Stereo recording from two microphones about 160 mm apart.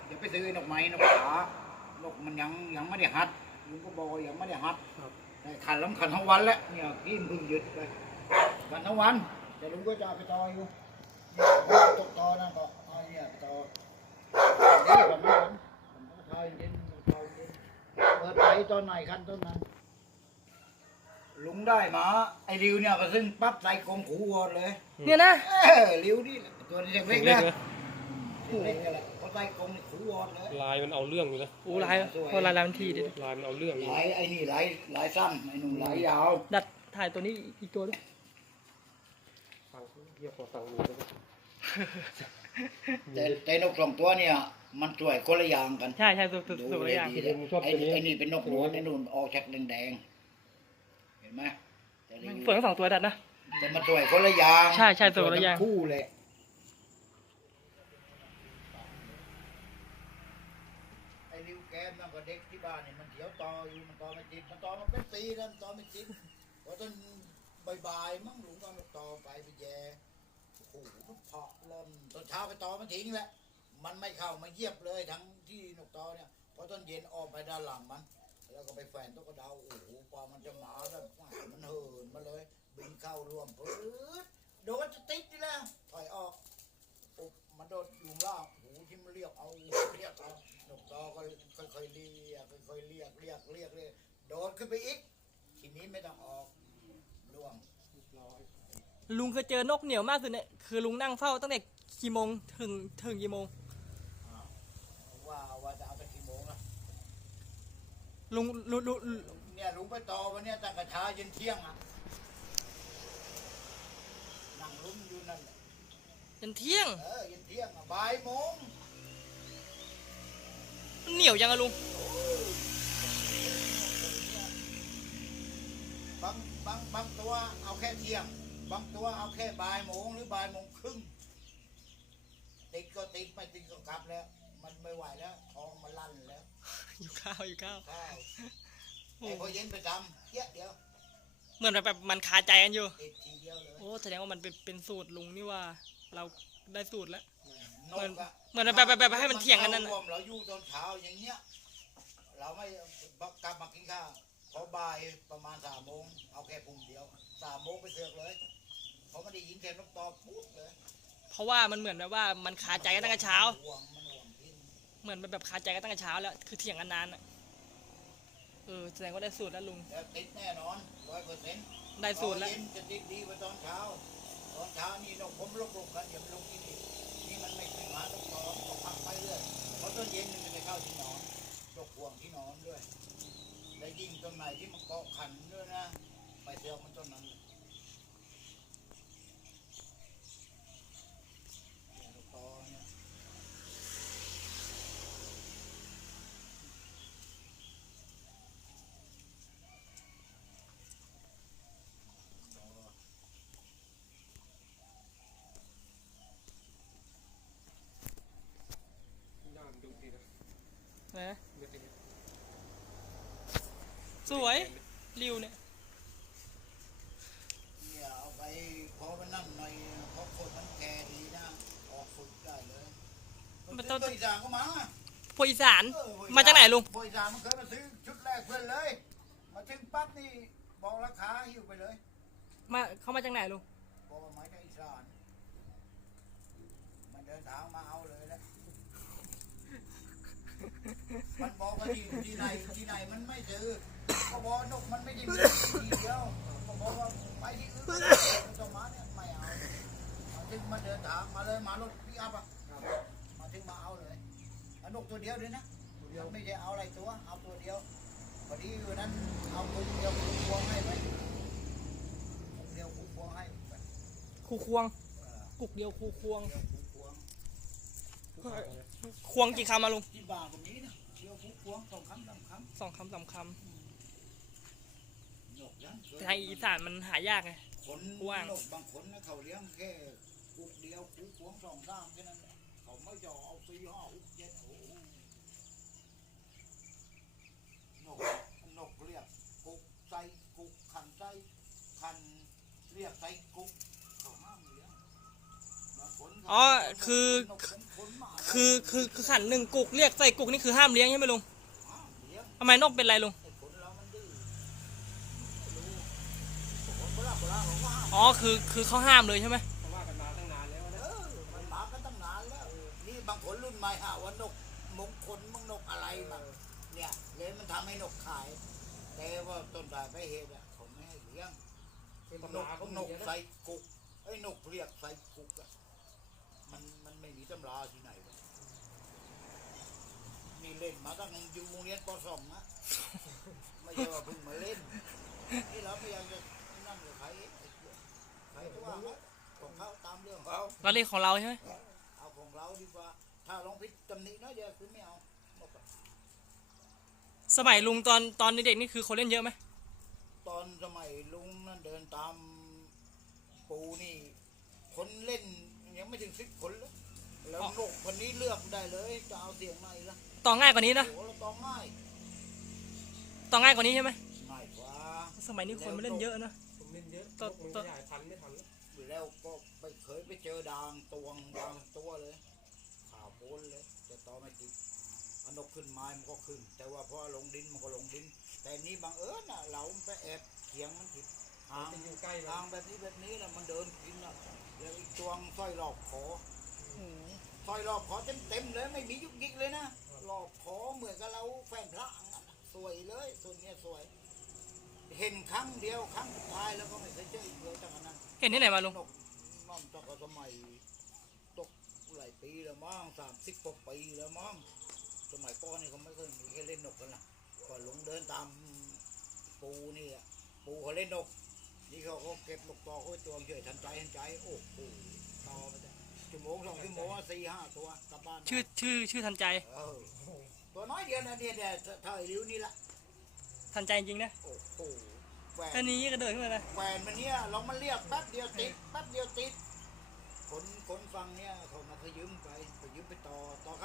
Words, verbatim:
อย่าไปซื้อไอ้นกไม้นกขานกมันยังยังไม่ได้หัดลุงก็บอกยังไม่ได้หัดแต่ขันล้ำขันทั้งวันแล้วเนี่ยพี่พึ่งหยุดเลยขันทั้งวันแต่ลุงก็จะไปต่ออยู่ตกต่อนั่นก็เอาเนี่ยต่อนี่ผมไม่ผมผมก็ทอยเย็นทอยเย็นเปิดไปตอนไหนขั้นต้นนั้นลุงได้มาไอ้ริวเนี่ยก็ซึ่งปั๊บใส่กรงขูวอดเลยเนี่ยนะเออริวนี่ตัวนี้เล็กๆนะเล็กๆแหละเขาใส่กรงขูวอดเลยลายมันเอาเรื่องอยู่นะโอ้ลายเพราะลายลายมันทีดิลายมันเอาเรื่องลายไอ้นี่ลายลายสั้นไอ้หนุ่มลายยาวดัดถ่ายตัวนี้อีกตัวด้วยฟังเยี่ยมกว่าฟังมือแต่แต่นกสองตัวเนี่ยมันสวยคนละอย่างกันใช่ใช่ตัวตัวละอย่างไอ้ไอ้นี่เป็นนกหลวงไอ้นุ่นออกจากแดงเห็นไหมสวยทั้งสองตัวดัดนะแต่มันสวยคนละอย่างใช่ใช่ตัวละอย่างคู่เลยไอ้ริวแก้มนั่นก็เด็กที่บ้านเนี่ยมันเถียวต่ออยู่มันต่อไม่ติดมันต่อมาเป็นปีแล้วมันต่อไม่ติดพอตอนบ่ายๆมั่งหลวงก็มันต่อไปไปแย่โอ้โหเพาะเริ่มตอนเช้าไปต่อมันทิ้งแหละมันไม่เข้ามาเยียบเลยทั้งที่นกต่อเนี่ยพอตอนเย็นออกไปด้านหลังมันแล้วก็ไปแฝงตัวกระดาวโอ้โหพอมันจะหมาแบบมันเหินมาเลยบินเข้ารวมปื๊ดโดนจะติดนี่แหละถอยออกปุ๊บมันโดนยุงล่างโอ้โหที่มันเรียกเอาเรียกเอานกต่อก็ค่อยๆเรียกค่อยๆเรียกเรียกเรียกเลยโดนขึ้นไปอีกทีนี้ไม่ต้องออกร่วงลุงเคยเจอนกเหนียวมากสุดเนี่ยคือลุงนั่งเฝ้าตั้งแต่กี่โมงถึงถึงกี่โมงว่าว่าจะเอาไปกี่โมงล่ะลุงลุงเนี่ยลุงไปต่อวันนี้ตั้งแต่เช้าเย็นเที่ยงอ่ะนั่งลุ้มอยู่นั่นเย็นเที่ยงเออเย็นเที่ยงอ่ะบ่ายโมงเหนียวยังอะลุงบางบางบางตัวเอาแค่เที่ยงบางตัวเอาแค่บ่ายโมงหรือบ่ายโมงครึ่งติดก็ติดไม่ติดก็กลับแล้วมันไม่ไหวแล้วท้องมันลั่นแล้วอยู่ข้าวอยู่ข้าวไอ้พอเย็นไปจำเยอะเดียวเหมือนแบบมันคาใจกันอยู่ติดทีเดียวเลยโอ้แสดงว่ามันเป็นเป็นสูตรลุงนี่ว่าเราได้สูตรแล้วเหมือนเหมือนแบบแบบให้มันเถียงกันนั่นเราอยู่ตอนเช้าอย่างเงี้ยเราไม่กลับมากินข้าวพอบ่ายประมาณสามโมงเอาแค่ปุ่มเดียวสามโมงไปเสือกเลยเพราะไม่ได้ยินเสียงนกต่อปุ๊บเลยเพราะว่ามันเหมือนแบบว่ามันคาใจกันตั้งแต่เช้าเหมือนแบบคาใจกันตั้งแต่เช้าแล้วคือเถียงกันนานอ่ะเออแสดงว่าได้สูตรแล้วลุงติดแน่นอนร้อยเปอร์เซ็นต์ได้สูตรแล้วจะติดดีไปตอนเช้าตอนเช้านี่นกผมลุกลุกกันเดี๋ยวมันลุกกินอีกนี่มันไม่ขึ้นมานกต่อมันก็พักไปเรื่อยเพราะตอนเย็นมันจะไปเข้าที่นอนนกห่วงที่นอนด้วยและยิ่งต้นไหนที่มันเกาะขันด้วยนะไปเสือกมันต้นนั้นนะสวยริวเนี่ยเนี่ยเอาไปพอมันนั่นหน่อยเพราะคนมันแก่ดีนะออกฝึกได้เลยมันต้นอีสานก็มาพวกอีสานมาจากไหนลุงพวกอีสานมันเคยมาซื้อชุดแรกเพื่อนเลยมาถึงปั๊บนี่บอกราคาหิ้วไปเลย มาเขามาจากไหนลุงบอกว่ามาจากอีสานมันเดินทางมาเอาเลยแล้วมันบอกว่าที่ที่ไหนที่ไหนมันไม่เจอเขาบอกนกมันไม่ได้มีทีเดียวเขาบอกว่าไปที่อื่นมันจะมาเนี่ยไม่เอาถึงมันเดินทางมาเลยมารถปิกอัพอ่ะมาถึงมาเอาเลยนกตัวเดียวเลยนะไม่ได้เอาอะไรตัวเอาตัวเดียวพอดีอยู่นั้นเอาตัวเดียวคู่ควงให้ไปตัวเดียวคู่ควงให้คู่ควงกุกเดียวคู่ควงควงกี่คำมาลุงที่บ่าตรงนี้นะเดียวคู่ควงสองคำสามคำสองคำสามคำไทยอีสานมันหายากไงคนนกบางคนนะเขาเลี้ยงแค่กุกเดียวคู่ควงสองสามแค่นั้นเขาไม่จะเอาสี่ห้าหกเจ็ดโอ้นกนกเรียกกุกใส่กุกขันใส่ขันเรียกใส่กุกเขาห้ามเลี้ยงอ๋อคือคือคือคือขันหนึ่งกุกเรียกใส่กุกนี่คือห้ามเลี้ยงใช่ไหมลุงทำไมนกเป็นไรลุงอ๋อคือคือเขาห้ามเลยใช่ไหมว่ากันมาตั้งนานแล้วนะมันมากันตั้งนานแล้วนี่บางคนรุ่นใหม่หาว่านกมงคลมังนกอะไรมาเนี่ยเลยมันทำให้นกขายแต่ว่าต้นสายไปเหตุอ่ะเขาไม่ให้เลี้ยงนกนกใส่กุกไอ้นกเรียกใส่กุกอ่ะมันมันไม่มีตำราที่ไหนนี่เล่นมาตั้งอยู่โรงเรียนป.สองนะไม่ใช่ว่าเพิ่งมาเล่นนี่เราไม่อยากจะนั่งกับใครใครก็ว่าของเขาตามเรื่องเขาเราเล่นของเราใช่ไหมเอาของเราดีกว่าถ้าลองพิจตำหนิน้อยเดียวคือไม่เอาสมัยลุงตอนตอนเด็กนี่คือคนเล่นเยอะไหมตอนสมัยลุงนั่นเดินตามปูนี่คนเล่นยังไม่ถึงสิบคนเลยแล้วนกคนนี้เลือกได้เลยจะเอาเสียงไหนล่ะต่อง่ายกว่านี้นะโอ้ต่อง่ายต่อง่ายกว่านี้ใช่ไหมง่ายกว่าสมัยนี้คนมาเล่นเยอะนะเล่นเยอะต่อต่อทันไม่ทันแล้วก็ไปเคยไปเจอดางตวงดางตัวเลยข่าวโป้นเลยแต่ต่อไม่ติดนกขึ้นไม้มันก็ขึ้นแต่ว่าพอลงดินมันก็ลงดินแต่นี้บังเอิญน่ะเราไปแอบเถียงมันติดทางอยู่ใกล้ทางแบบนี้แบบนี้น่ะมันเดินกินน่ะแล้วอีกตัวสร้อยรอบคอสร้อยรอบคอเต็มเต็มเลยไม่มียุกยิกเลยนะรอบคอเหมือนกับเราแฟนพระสวยเลยส่วนนี้สวยเห็นครั้งเดียวครั้งสุดท้ายแล้วก็ไม่เคยเจออีกเลยจากนั้นเห็นที่ไหนมาลุงนกน้องจากสมัยตกหลายปีแล้วมั้งสามสิบกว่าปีแล้วมั้งสมัยก่อนนี่เขาไม่เคยมีแค่เล่นนกกันนะก็ลงเดินตามปูนี่อ่ะปูเขาเล่นนกนี่เขาเขาเก็บนกต่อเขาตัวเฉยทันใจทันใจโอ้โหต่อไปแต่ชั่วโมงสองชั่วโมงสี่ห้าตัวกลับบ้านชื่อชื่อชื่อทันใจเออตัวน้อยเดียวนะเนี่ยเนี่ยเท่าไอ้ริ้วนี่ละทันใจจริงนะโอ้โหแค่นี้ก็เดินขึ้นมาเลยแหวนมันเนี่ยลองมันเรียกแป๊บเดียวติดแป๊บเดียวติดคนคนฟังเนี่ยเขามาขยืมไปขยืมไปต่อต่อ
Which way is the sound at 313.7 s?
20° right (ahead or behind).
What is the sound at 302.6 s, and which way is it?
Speech, centre (ahead or behind).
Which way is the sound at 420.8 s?
15° right (ahead or behind).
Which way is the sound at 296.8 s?
5° left (ahead or behind).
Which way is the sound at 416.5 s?
5° right (ahead or behind).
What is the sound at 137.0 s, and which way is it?
Speech, 10° right (ahead or behind).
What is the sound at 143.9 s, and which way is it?
A man's voice, 15° right (ahead or behind).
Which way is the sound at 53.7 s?
75° right (ahead or behind).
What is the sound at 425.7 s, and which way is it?
A man's voice, 5° left (ahead or behind).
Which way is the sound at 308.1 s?
5° left (ahead or behind).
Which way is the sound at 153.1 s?
10° right (ahead or behind).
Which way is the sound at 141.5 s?
5° right (ahead or behind).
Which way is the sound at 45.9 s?
15° right (ahead or behind).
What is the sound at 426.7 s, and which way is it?
Speech, 20° right (ahead or behind).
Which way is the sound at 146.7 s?
15° right (ahead or behind).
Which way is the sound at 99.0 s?
10° right (ahead or behind).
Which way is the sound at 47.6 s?
75° right (ahead or behind).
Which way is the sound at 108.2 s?
Centre (ahead or behind).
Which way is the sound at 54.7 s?
20° right (ahead or behind).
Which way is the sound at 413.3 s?
5° right (ahead or behind).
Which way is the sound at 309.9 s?
35° left (ahead or behind).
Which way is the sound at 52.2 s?
15° right (ahead or behind).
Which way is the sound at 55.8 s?
90° right.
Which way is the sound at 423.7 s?
5° left (ahead or behind).